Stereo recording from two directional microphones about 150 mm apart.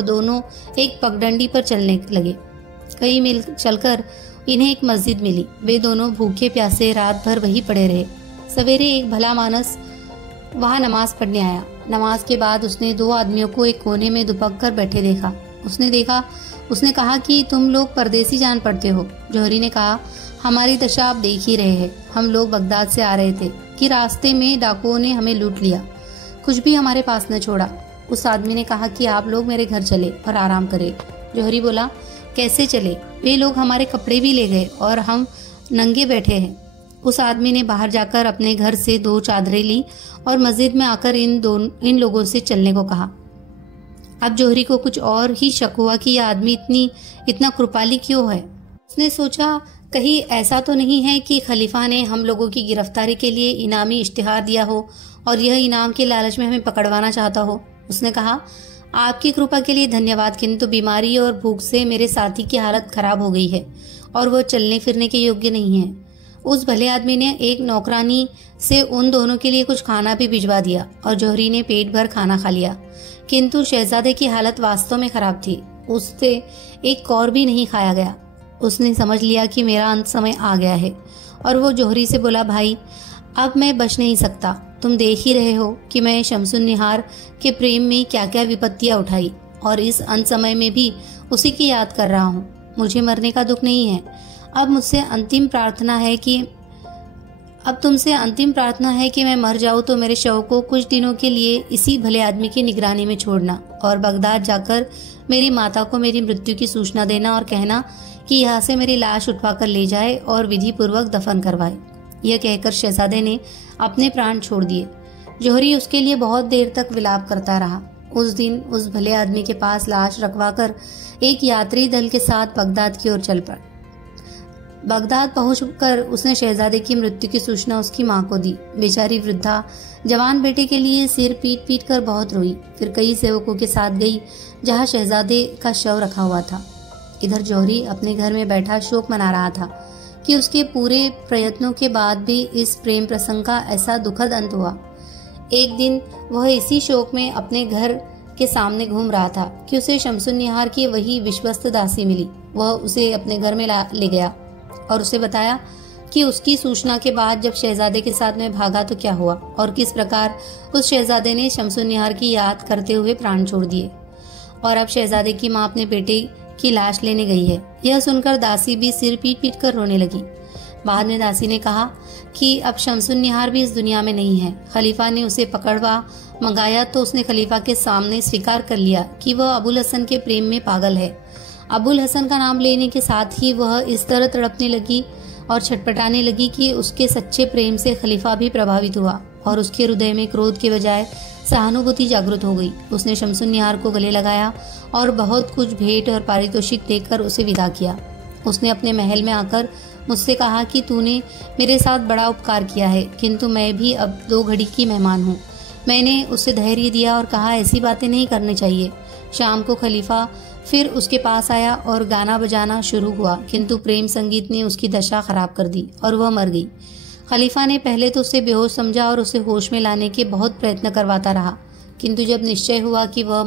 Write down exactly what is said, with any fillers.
दोनों एक पगडंडी पर चलने लगे। कई मील चलकर इन्हें एक मस्जिद मिली। वे दोनों भूखे प्यासे रात भर वहीं पड़े रहे। सवेरे एक भला मानस वहां नमाज पढ़ने आया। नमाज के बाद उसने दो आदमियों को एक कोने में दुपक कर बैठे देखा। उसने देखा उसने कहा कि तुम लोग परदेसी जान पड़ते हो। जौहरी ने कहा, हमारी दशा आप देख ही रहे हैं। हम लोग बगदाद से आ रहे थे कि रास्ते में डाकुओं ने हमें लूट लिया, कुछ भी हमारे पास न छोड़ा। उस आदमी ने कहा कि आप लोग मेरे घर चले और आराम करें। जौहरी बोला, कैसे चले? वे लोग हमारे कपड़े भी ले गए और हम नंगे बैठे हैं। उस आदमी ने बाहर जाकर अपने घर से दो चादरें ली और मस्जिद में आकर इन दोनों इन लोगों से चलने को कहा। अब जौहरी को कुछ और ही शक हुआ कि यह आदमी इतनी इतना कृपाली क्यों है। उसने सोचा, कहीं ऐसा तो नहीं है कि खलीफा ने हम लोगों की गिरफ्तारी के लिए इनामी इश्तिहार दिया हो और यह इनाम के लालच में हमें पकड़वाना चाहता हो। उसने कहा, आपकी कृपा के लिए धन्यवाद, किंतु बीमारी और भूख से मेरे साथी की हालत खराब हो गई है और वह चलने फिरने के योग्य नहीं है। उस भले आदमी ने एक नौकरानी से उन दोनों के लिए कुछ खाना भी भिजवा दिया और जौहरी ने पेट भर खाना खा लिया, किंतु शहजादे की हालत वास्तव में खराब थी। उससे एक कौर भी नहीं खाया गया। उसने समझ लिया कि मेरा अंत समय आ गया है और वो जौहरी से बोला, भाई अब मैं बच नहीं सकता। तुम देख ही रहे हो कि मैं शमसुन निहार के प्रेम में क्या क्या विपत्तियां उठाई और इस अंत समय में भी उसी की याद कर रहा हूँ। मुझे मरने का दुख नहीं है। अब मुझसे अंतिम प्रार्थना है कि अब तुमसे अंतिम प्रार्थना है कि मैं मर जाऊं तो मेरे शव को कुछ दिनों के लिए इसी भले आदमी की निगरानी में छोड़ना और बगदाद जाकर मेरी माता को मेरी मृत्यु की सूचना देना और कहना कि यहाँ से मेरी लाश उठवा कर ले जाए और विधि पूर्वक दफन करवाए। यह कहकर शहजादे ने अपने प्राण छोड़ दिए। जौहरी उसके लिए बहुत देर तक विलाप करता रहा। उस दिन उस भले आदमी के पास लाश रखवाकर एक यात्री दल के साथ बगदाद की ओर चल पड़ा। बगदाद पहुंचकर उसने शहजादे की मृत्यु की सूचना उसकी मां को दी। बेचारी वृद्धा जवान बेटे के लिए सिर पीट पीट कर बहुत रोई। फिर कई सेवकों के साथ गई जहां शहजादे का शव रखा हुआ था। इधर जौहरी अपने घर में बैठा शोक मना रहा था कि उसके पूरे प्रयत्नों के बाद भी इस प्रेम प्रसंग का ऐसा दुखद अंत हुआ। एक दिन वह इसी शोक में अपने घर के सामने घूम रहा था कि उसे शमसुन निहार की वही विश्वस्त दासी मिली। वह उसे अपने घर में ले गया और उसे बताया कि उसकी सूचना के बाद जब शहजादे के साथ में भागा तो क्या हुआ और किस प्रकार उस शहजादे ने शमसुन निहार की याद करते हुए प्राण छोड़ दिए। और अब शहजादे की माँ अपने बेटे की लाश लेने गई है। यह सुनकर दासी भी सिर पीट पीट कर रोने लगी। बाद में दासी ने कहा कि अब शमसुन निहार भी इस दुनिया में नहीं है। खलीफा ने उसे पकड़वा मंगाया तो उसने खलीफा के सामने स्वीकार कर लिया कि वह अबुल हसन के प्रेम में पागल है। अबुल हसन का नाम लेने के साथ ही वह इस तरह तड़पने लगी और छटपटाने लगी कि उसके सच्चे प्रेम से खलीफा भी प्रभावित हुआ और उसके हृदय में क्रोध के बजाय सहानुभूति जागृत हो गई। उसने शमसुन निहार को गले लगाया और बहुत कुछ भेंट और पारितोषिक देकर उसे विदा किया। उसने अपने महल में आकर मुझसे कहा कि तूने मेरे साथ बड़ा उपकार किया है, किंतु मैं भी अब दो घड़ी की मेहमान हूँ। मैंने उसे धैर्य दिया और कहा ऐसी बातें नहीं करनी चाहिए। शाम को खलीफा फिर उसके पास आया और गाना बजाना शुरू हुआ, किंतु प्रेम संगीत ने उसकी दशा खराब कर दी और वह मर गई। खलीफा ने पहले तो उसे बेहोश समझा और उसे होश में लाने के बहुत प्रयत्न करवाता रहा, किंतु जब निश्चय हुआ कि वह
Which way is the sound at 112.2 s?
50° right (ahead or behind).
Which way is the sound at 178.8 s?
45° right (ahead or behind).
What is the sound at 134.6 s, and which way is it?
A woman's voice, 35° right (ahead or behind).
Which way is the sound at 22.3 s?
40° right (ahead or behind).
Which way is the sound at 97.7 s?
45° right (ahead or behind).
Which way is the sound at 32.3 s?
50° right (ahead or behind).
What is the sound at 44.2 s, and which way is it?
A woman's voice, 50° right (ahead or behind).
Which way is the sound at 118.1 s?
35° right (ahead or behind).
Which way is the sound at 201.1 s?
40° right (ahead or behind).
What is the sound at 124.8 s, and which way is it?
A woman's voice, 40° right (ahead or behind).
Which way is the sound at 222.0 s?
30° right (ahead or behind).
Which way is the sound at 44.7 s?
45° right (ahead or behind).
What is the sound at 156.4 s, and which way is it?
A woman's voice, 35° right (ahead or behind).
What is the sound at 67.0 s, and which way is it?
A woman's voice, 50° right (ahead or behind).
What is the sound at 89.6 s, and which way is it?
A woman's voice, 45° right (ahead or behind).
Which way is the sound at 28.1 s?
25° right (ahead or behind).